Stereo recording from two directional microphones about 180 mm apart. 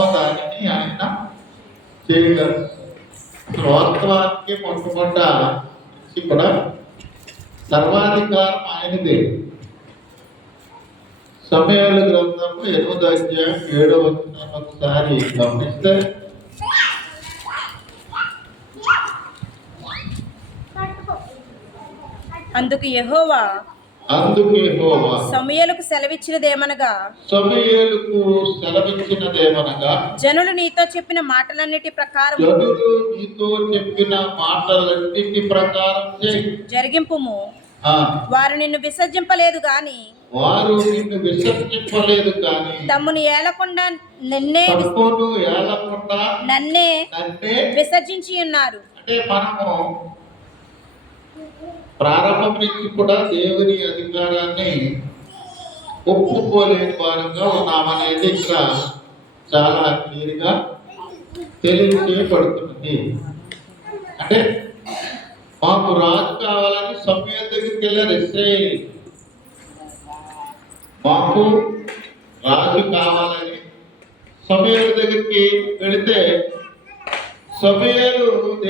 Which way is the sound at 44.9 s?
30° right (ahead or behind).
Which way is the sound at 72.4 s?
40° right (ahead or behind).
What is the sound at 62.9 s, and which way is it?
A man's voice, 30° right (ahead or behind).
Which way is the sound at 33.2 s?
30° right (ahead or behind).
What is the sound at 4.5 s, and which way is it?
A man's voice, 25° right (ahead or behind).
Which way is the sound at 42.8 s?
25° left (ahead or behind).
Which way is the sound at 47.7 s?
25° left (ahead or behind).